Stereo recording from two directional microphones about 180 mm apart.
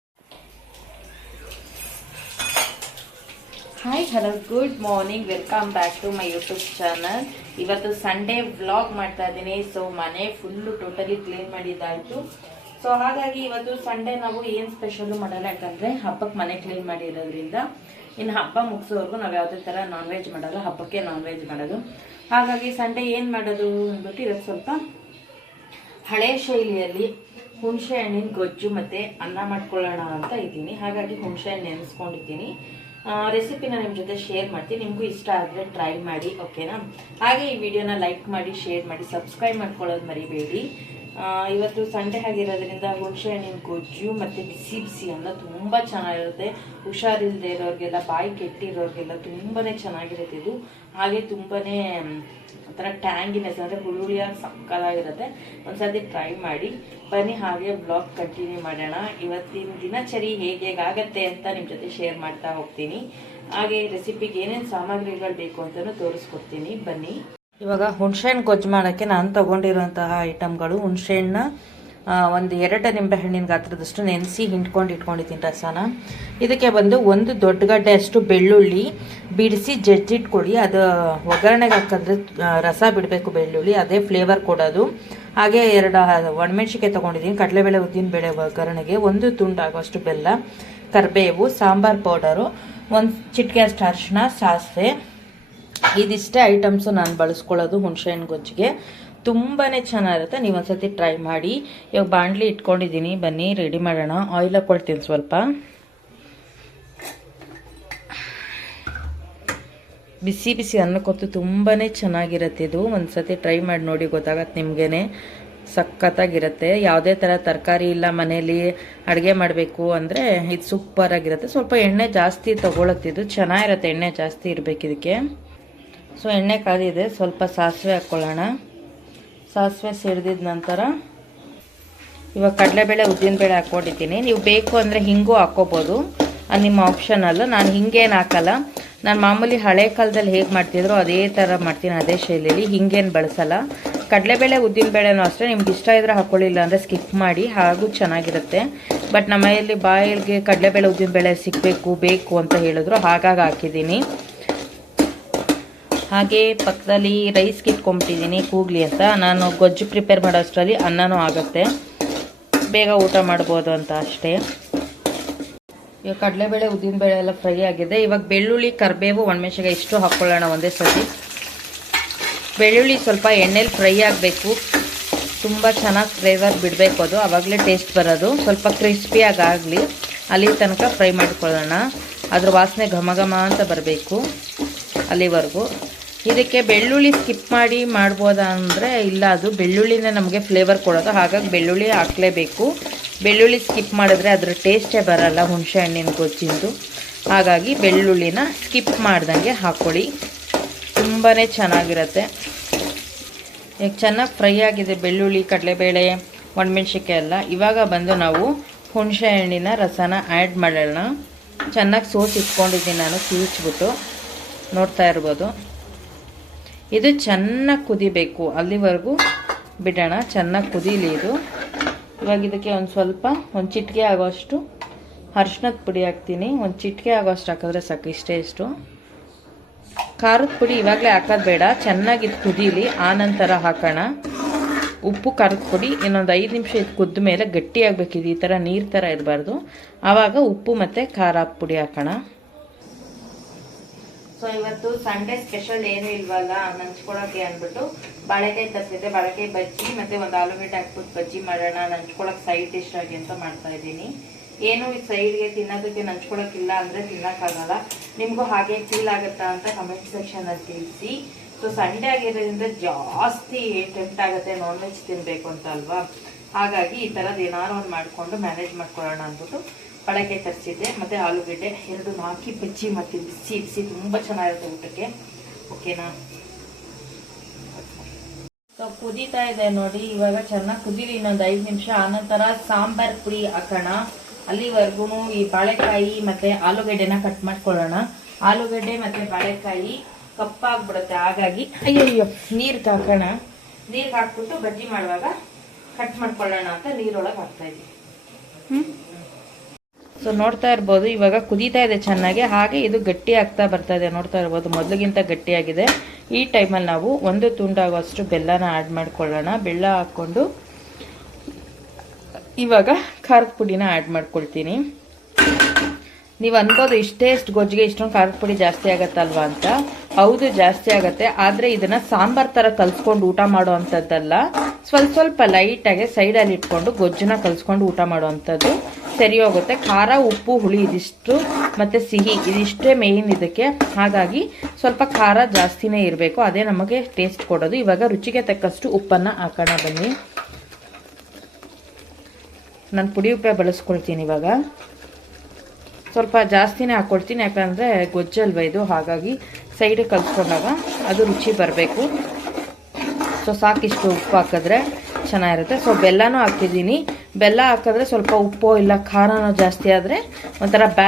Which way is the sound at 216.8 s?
5° right (ahead or behind).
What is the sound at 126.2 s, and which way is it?
Speech, centre (ahead or behind).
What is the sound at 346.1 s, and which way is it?
Speech, centre (ahead or behind).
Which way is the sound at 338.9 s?
25° left (ahead or behind).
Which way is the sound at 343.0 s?
5° right (ahead or behind).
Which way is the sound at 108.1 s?
Centre (ahead or behind).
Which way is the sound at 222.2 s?
Centre (ahead or behind).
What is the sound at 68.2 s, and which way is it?
A woman's voice, centre (ahead or behind).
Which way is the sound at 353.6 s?
Centre (ahead or behind).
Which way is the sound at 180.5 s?
5° right (ahead or behind).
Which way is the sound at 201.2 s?
Centre (ahead or behind).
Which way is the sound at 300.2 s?
Centre (ahead or behind).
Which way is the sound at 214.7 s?
5° right (ahead or behind).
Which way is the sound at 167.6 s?
Centre (ahead or behind).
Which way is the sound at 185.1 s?
5° right (ahead or behind).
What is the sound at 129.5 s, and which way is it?
Speech, 10° left (ahead or behind).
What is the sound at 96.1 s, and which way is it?
A woman's voice, 5° right (ahead or behind).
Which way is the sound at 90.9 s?
Centre (ahead or behind).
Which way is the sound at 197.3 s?
Centre (ahead or behind).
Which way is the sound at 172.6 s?
5° right (ahead or behind).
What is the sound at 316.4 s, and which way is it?
Speech, centre (ahead or behind).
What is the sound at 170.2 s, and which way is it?
Stir, 10° right (ahead or behind).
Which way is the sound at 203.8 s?
5° right (ahead or behind).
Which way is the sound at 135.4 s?
Centre (ahead or behind).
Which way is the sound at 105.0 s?
10° left (ahead or behind).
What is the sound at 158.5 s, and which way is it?
Speech, centre (ahead or behind).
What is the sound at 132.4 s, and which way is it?
Speech, centre (ahead or behind).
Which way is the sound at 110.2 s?
Centre (ahead or behind).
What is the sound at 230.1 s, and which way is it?
Dog, 5° right (ahead or behind).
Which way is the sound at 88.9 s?
Centre (ahead or behind).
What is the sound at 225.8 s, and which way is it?
A woman's voice, 5° left (ahead or behind).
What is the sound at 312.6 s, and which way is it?
Speech, centre (ahead or behind).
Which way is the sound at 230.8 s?
10° right (ahead or behind).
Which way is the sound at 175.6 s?
Centre (ahead or behind).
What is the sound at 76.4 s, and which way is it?
Speech, centre (ahead or behind).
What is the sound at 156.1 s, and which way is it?
Speech, 5° left (ahead or behind).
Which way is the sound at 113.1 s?
5° right (ahead or behind).